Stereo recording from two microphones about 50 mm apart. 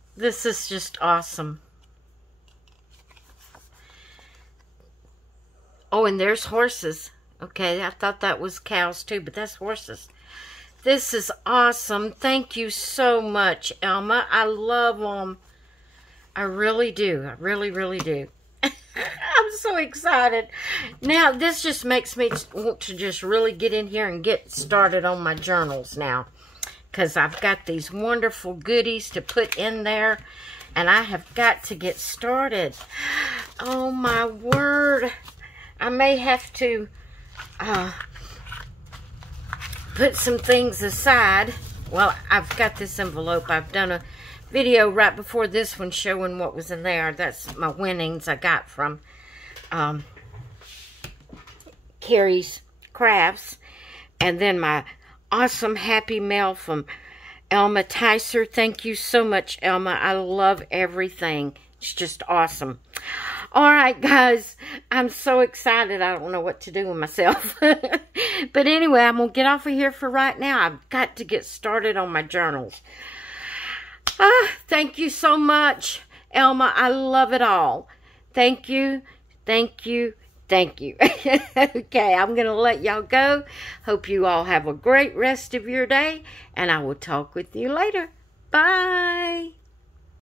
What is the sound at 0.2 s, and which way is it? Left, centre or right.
Speech, centre.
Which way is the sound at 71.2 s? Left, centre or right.
Centre.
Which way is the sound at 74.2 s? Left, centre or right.
Right.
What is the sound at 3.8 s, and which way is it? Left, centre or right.
Music, centre.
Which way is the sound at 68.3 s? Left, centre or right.
Right.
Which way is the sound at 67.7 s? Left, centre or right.
Right.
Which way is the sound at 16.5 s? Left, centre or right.
Centre.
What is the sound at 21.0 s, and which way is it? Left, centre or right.
Speech, centre.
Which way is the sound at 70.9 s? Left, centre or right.
Centre.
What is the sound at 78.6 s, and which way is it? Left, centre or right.
Speech, right.